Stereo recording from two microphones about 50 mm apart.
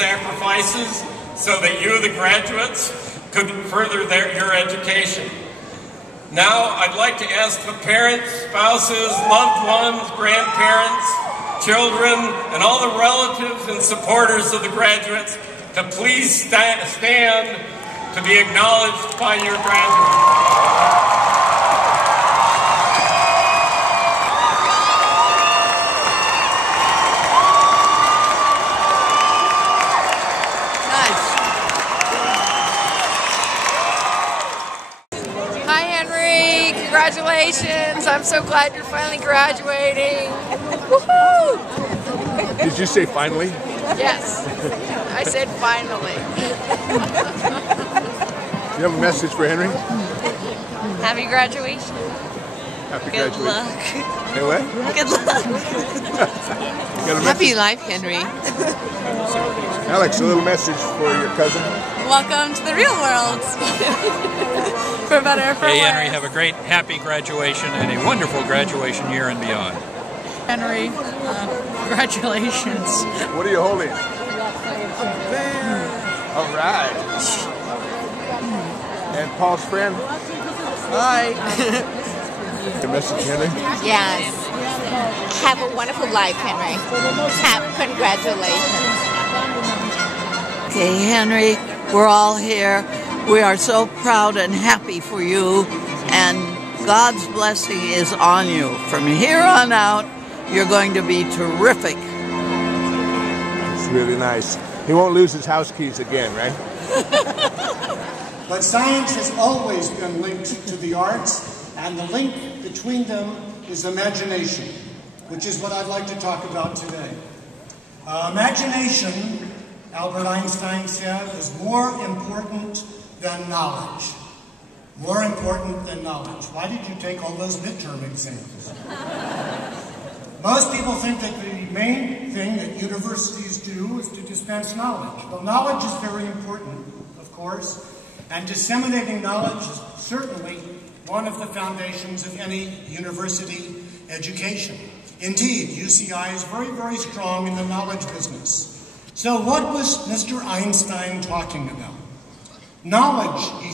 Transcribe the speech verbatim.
sacrifices so that you, the graduates, could further their, your education. Now, I'd like to ask the parents, spouses, loved ones, grandparents, children, and all the relatives and supporters of the graduates to please sta- stand to be acknowledged by your graduates. Congratulations! I'm so glad you're finally graduating. Woohoo! Did you say finally? Yes, I said finally. Do you have a message for Henry? Happy graduation. Happy Good graduation. luck. Hey, what? Good luck. Happy life, Henry. Alex, a little message for your cousin. Welcome to the real world. For better or for worse. Hey, Henry, have a great, happy graduation and a wonderful graduation year and beyond. Henry, uh, congratulations. What are you holding? A bear. All right. And Paul's friend? Hi. Your message, Henry? Yes. Have a wonderful life, Henry. Have congratulations. Okay, Henry, we're all here. We are so proud and happy for you, and God's blessing is on you. From here on out, you're going to be terrific. It's really nice. He won't lose his house keys again, right? But science has always been linked to the arts, and the link between them is imagination, which is what I'd like to talk about today. Uh, imagination, Albert Einstein said, is more important than knowledge. More important than knowledge. Why did you take all those midterm exams? Most people think that the main thing that universities do is to dispense knowledge. Well, knowledge is very important, of course, and disseminating knowledge is certainly one of the foundations of any university education. Indeed, U C I is very, very strong in the knowledge business. So what was Mister Einstein talking about? Knowledge, he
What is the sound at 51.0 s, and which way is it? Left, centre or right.
Speech, centre.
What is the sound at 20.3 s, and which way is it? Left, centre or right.
Applause, centre.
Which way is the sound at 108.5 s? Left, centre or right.
Right.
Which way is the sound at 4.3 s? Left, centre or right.
Right.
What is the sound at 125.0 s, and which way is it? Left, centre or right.
A woman's voice, right.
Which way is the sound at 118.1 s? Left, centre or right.
Right.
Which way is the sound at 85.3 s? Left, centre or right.
Centre.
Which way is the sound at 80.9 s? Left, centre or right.
Centre.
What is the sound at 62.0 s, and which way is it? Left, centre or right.
Speech, centre.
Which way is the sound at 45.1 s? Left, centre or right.
Centre.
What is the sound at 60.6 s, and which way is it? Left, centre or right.
Speech, left.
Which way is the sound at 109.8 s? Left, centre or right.
Right.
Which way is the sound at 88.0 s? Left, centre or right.
Centre.